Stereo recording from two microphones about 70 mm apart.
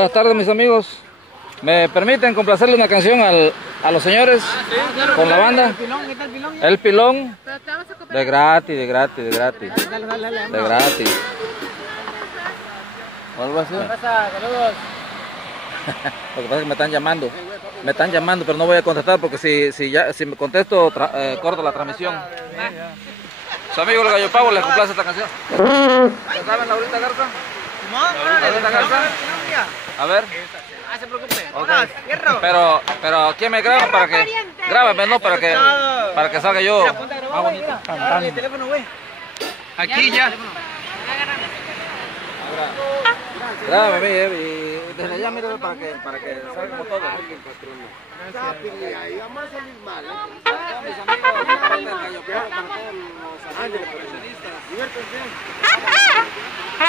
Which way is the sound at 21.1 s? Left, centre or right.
Centre.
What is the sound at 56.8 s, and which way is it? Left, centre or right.
Speech, left.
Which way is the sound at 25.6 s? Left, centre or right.
Left.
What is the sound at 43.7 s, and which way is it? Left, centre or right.
Speech, left.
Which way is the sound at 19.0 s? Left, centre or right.
Left.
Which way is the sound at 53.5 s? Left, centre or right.
Left.